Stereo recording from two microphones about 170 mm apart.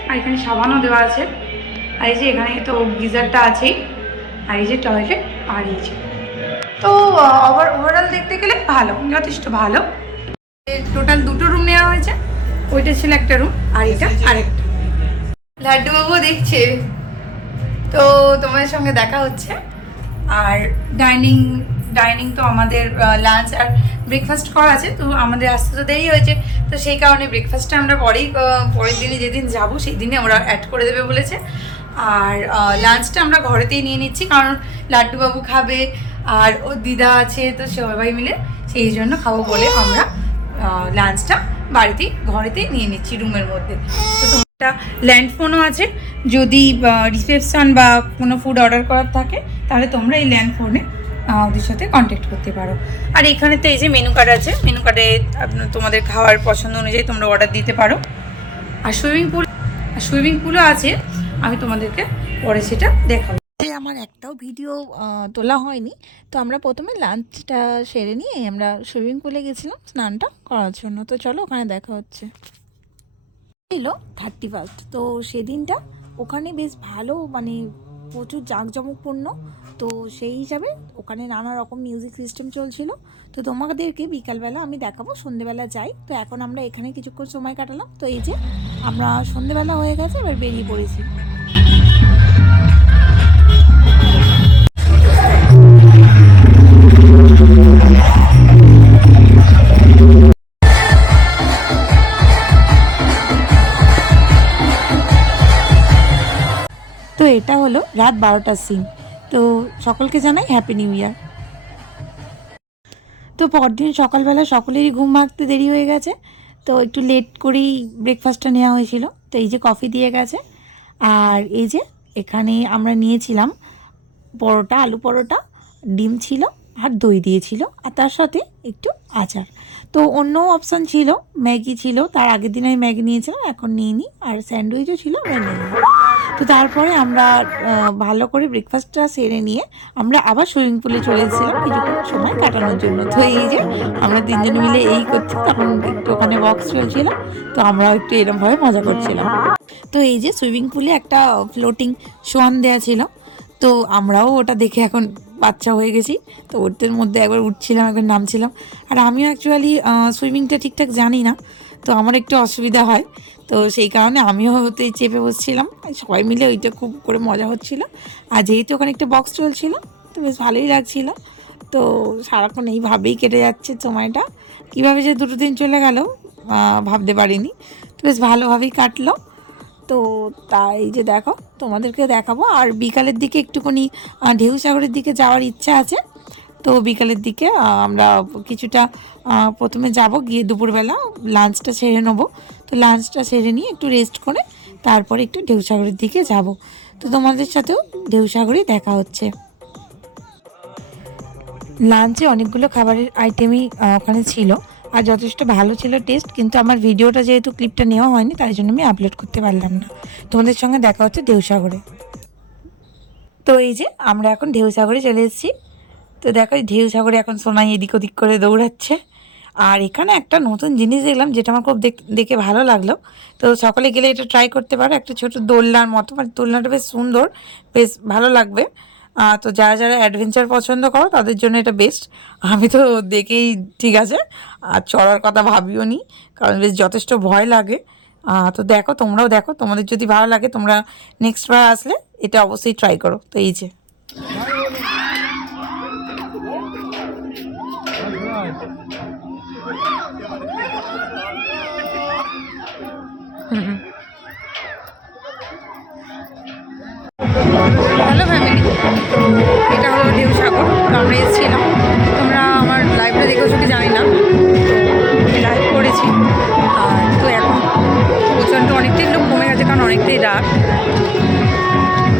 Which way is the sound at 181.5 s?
35° right (ahead or behind).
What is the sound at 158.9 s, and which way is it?
Speech, 35° right (ahead or behind).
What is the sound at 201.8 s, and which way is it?
A woman's voice, 45° right (ahead or behind).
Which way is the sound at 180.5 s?
35° right (ahead or behind).